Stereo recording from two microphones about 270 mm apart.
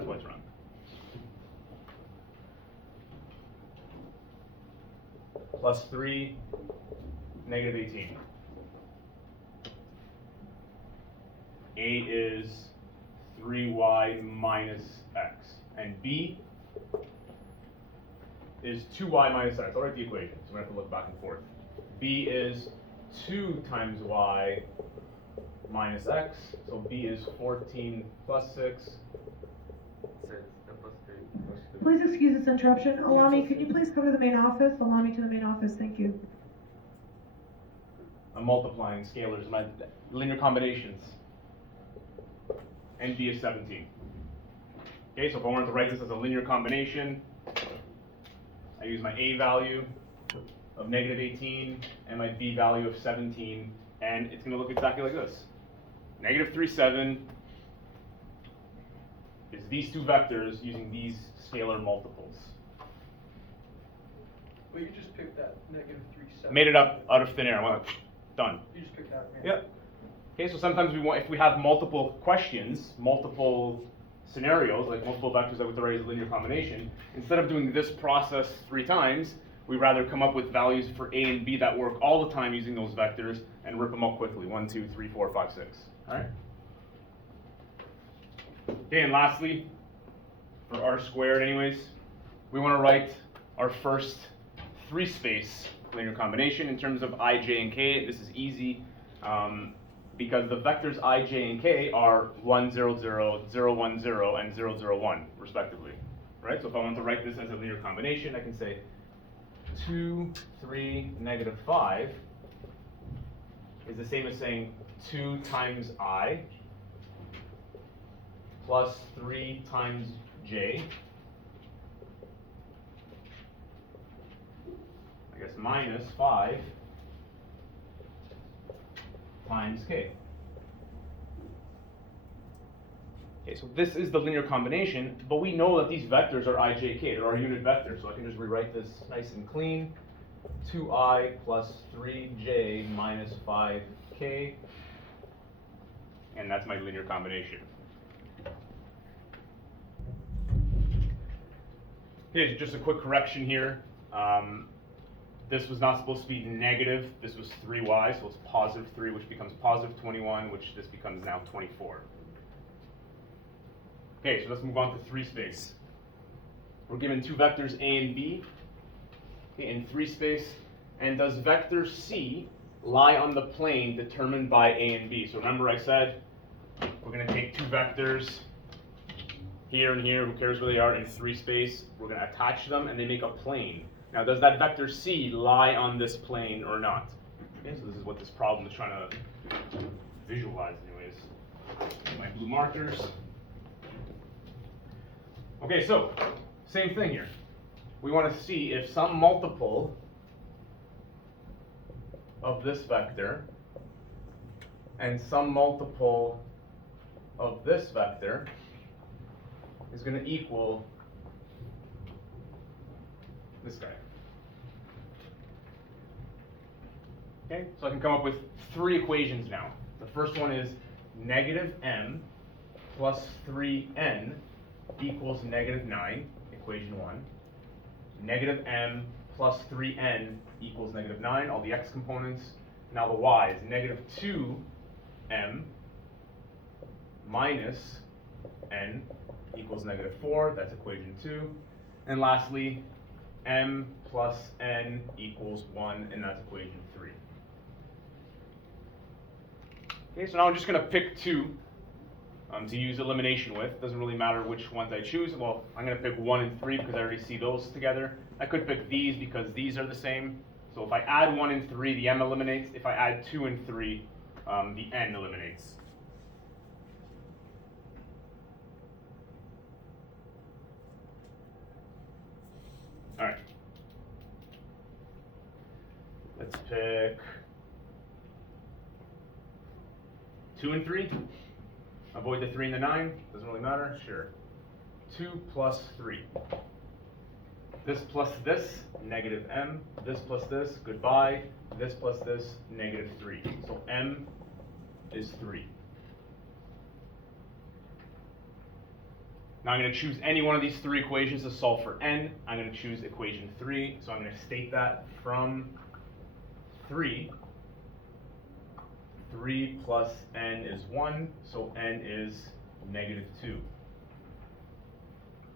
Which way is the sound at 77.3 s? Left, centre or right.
Centre.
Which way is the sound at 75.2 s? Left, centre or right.
Centre.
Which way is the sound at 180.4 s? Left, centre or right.
Centre.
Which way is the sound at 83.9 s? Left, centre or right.
Centre.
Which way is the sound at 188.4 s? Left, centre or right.
Centre.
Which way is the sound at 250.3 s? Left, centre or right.
Centre.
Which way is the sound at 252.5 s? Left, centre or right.
Centre.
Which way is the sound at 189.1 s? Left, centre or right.
Centre.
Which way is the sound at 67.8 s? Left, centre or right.
Centre.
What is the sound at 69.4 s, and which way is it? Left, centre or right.
Speech, centre.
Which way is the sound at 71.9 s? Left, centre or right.
Centre.